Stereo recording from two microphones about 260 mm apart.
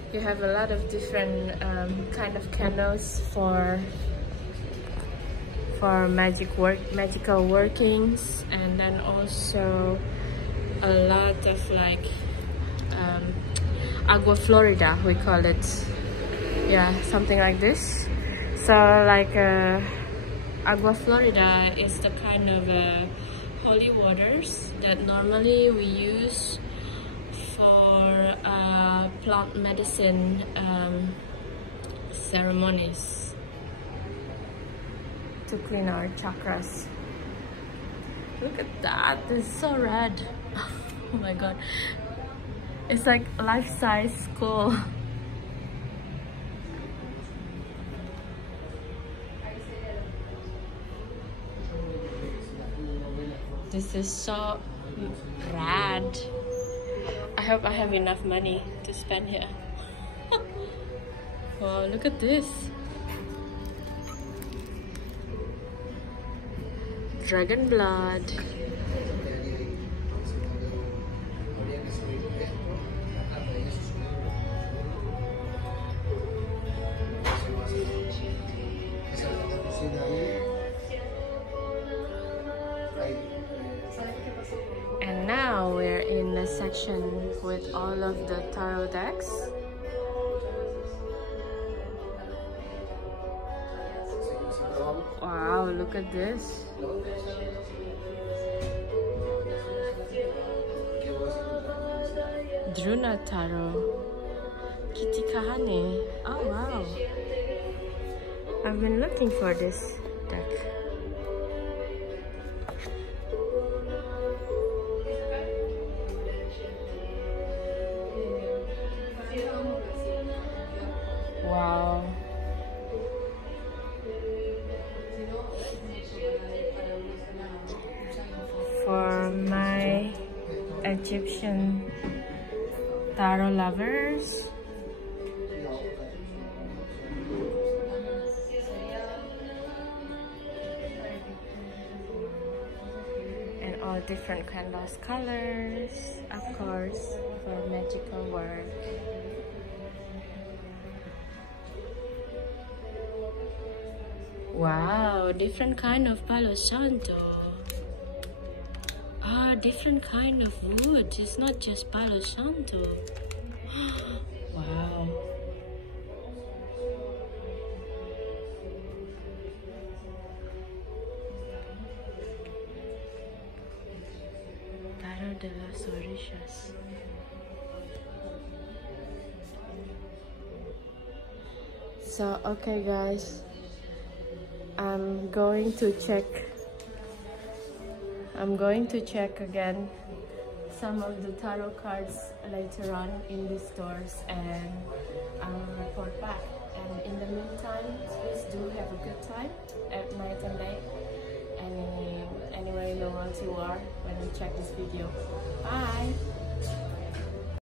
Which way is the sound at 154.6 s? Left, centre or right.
Centre.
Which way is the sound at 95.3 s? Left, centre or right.
Centre.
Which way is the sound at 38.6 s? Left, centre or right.
Centre.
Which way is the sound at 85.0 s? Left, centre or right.
Centre.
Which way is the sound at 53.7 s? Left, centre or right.
Centre.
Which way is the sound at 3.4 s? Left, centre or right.
Right.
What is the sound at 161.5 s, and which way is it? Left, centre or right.
Speech, left.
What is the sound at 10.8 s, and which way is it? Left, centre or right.
A woman's voice, centre.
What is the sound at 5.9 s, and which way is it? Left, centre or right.
Speech, centre.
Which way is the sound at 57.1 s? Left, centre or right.
Centre.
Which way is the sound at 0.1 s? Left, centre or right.
Centre.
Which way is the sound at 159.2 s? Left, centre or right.
Left.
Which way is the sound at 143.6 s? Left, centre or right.
Centre.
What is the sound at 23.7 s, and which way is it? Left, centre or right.
A woman's voice, left.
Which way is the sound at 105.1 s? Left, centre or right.
Centre.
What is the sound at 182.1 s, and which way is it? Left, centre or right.
A woman's voice, centre.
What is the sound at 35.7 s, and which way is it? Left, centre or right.
A woman's voice, centre.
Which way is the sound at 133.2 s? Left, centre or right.
Centre.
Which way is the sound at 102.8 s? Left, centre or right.
Centre.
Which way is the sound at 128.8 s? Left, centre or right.
Centre.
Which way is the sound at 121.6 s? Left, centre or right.
Centre.